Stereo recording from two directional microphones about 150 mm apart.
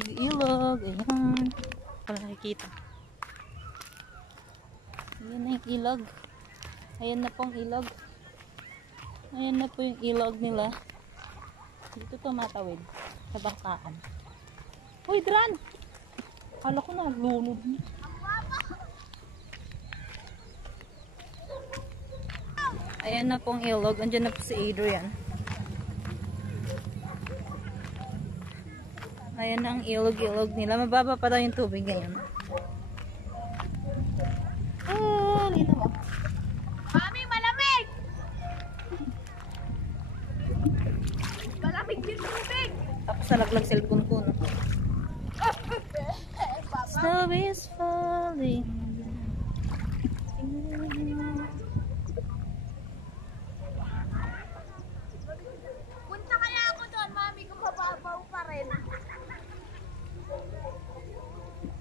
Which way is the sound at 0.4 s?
25° left (ahead or behind).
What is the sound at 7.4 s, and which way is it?
Speech, 30° right (ahead or behind).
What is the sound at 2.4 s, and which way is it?
Speech, centre (ahead or behind).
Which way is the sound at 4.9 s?
15° right (ahead or behind).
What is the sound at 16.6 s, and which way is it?
Speech, 40° right (ahead or behind).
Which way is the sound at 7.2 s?
10° right (ahead or behind).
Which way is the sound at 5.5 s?
30° right (ahead or behind).